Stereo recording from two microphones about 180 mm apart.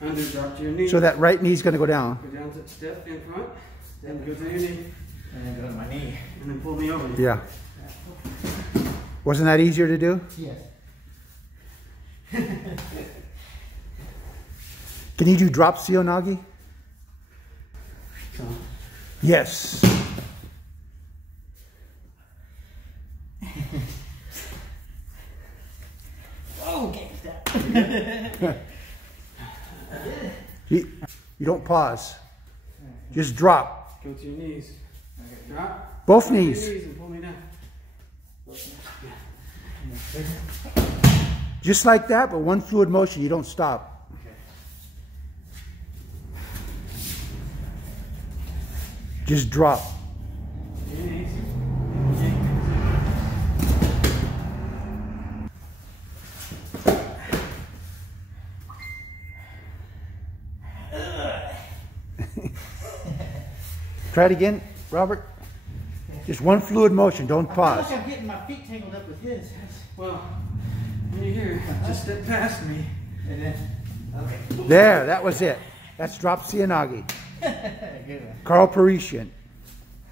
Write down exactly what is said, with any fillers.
Under, drop to your knee. So that right knee's going to go down. Go down to step in front. Then go to your knee. And then go to my knee. And then pull me over. Yeah. Wasn't that easier to do? Yes. Can you do drop Seoi Nage? So. Yes. Okay, stop. you, you don't pause. Just drop. Go to your knees. Okay. Drop. Both Go knees. To your knees and pull me down. Just like that, but one fluid motion. You don't stop. Okay. Just drop. Try it again, Robert. Just one fluid motion, don't pause. I feel like I'm getting my feet tangled up with his. Well, when you're here, just step past me. And then, okay. There, that was it. That's drop Seoi Nage. Good one. Carl Parisian.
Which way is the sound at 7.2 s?
10° left (ahead or behind).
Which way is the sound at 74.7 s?
10° left (ahead or behind).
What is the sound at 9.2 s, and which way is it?
A man's voice, 10° left (ahead or behind).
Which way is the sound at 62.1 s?
15° left (ahead or behind).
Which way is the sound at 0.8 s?
15° left (ahead or behind).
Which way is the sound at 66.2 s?
10° left (ahead or behind).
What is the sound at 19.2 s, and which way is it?
A man's voice, 15° left (ahead or behind).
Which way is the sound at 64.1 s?
5° left (ahead or behind).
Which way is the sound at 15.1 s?
15° left (ahead or behind).